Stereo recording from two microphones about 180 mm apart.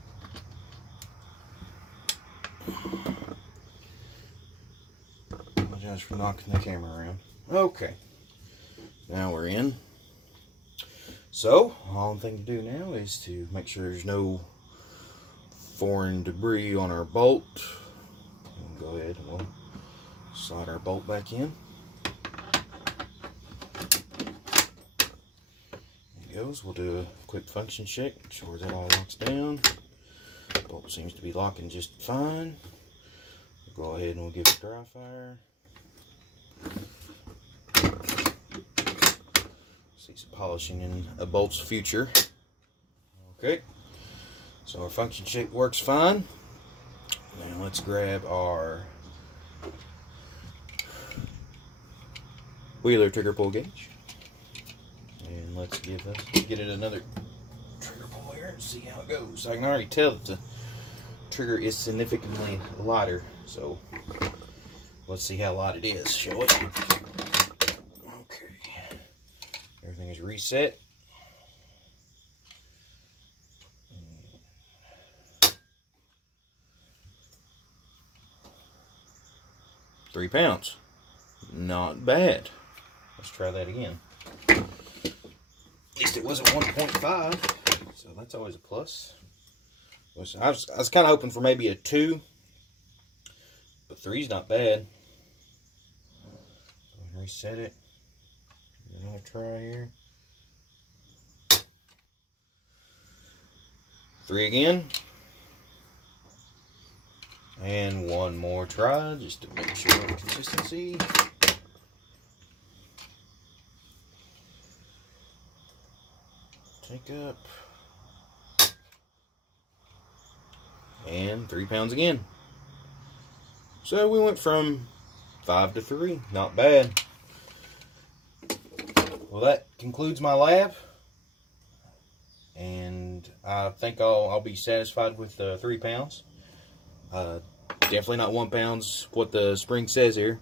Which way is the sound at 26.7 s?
20° left (ahead or behind).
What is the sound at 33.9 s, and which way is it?
Speech, 35° left (ahead or behind).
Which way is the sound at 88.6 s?
30° left (ahead or behind).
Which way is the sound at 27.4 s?
35° left (ahead or behind).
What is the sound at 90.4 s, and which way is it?
Speech, 35° left (ahead or behind).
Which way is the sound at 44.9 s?
35° left (ahead or behind).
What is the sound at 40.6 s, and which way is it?
Speech, 35° left (ahead or behind).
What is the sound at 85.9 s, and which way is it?
Speech, 20° left (ahead or behind).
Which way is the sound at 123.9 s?
30° left (ahead or behind).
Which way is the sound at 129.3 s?
35° left (ahead or behind).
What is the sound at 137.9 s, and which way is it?
Speech, 35° left (ahead or behind).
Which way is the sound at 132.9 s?
25° left (ahead or behind).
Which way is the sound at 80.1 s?
30° left (ahead or behind).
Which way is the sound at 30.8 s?
35° left (ahead or behind).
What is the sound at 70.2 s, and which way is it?
Speech, 45° left (ahead or behind).